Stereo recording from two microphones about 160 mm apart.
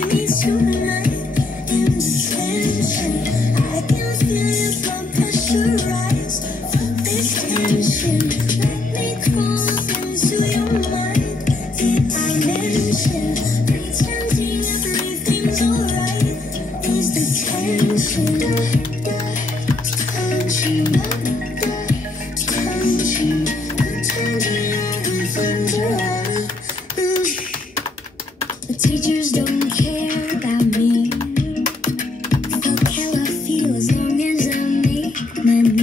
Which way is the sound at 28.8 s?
55° left (ahead or behind).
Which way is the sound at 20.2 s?
55° left (ahead or behind).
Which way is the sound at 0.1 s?
60° left (ahead or behind).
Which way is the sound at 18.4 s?
55° left (ahead or behind).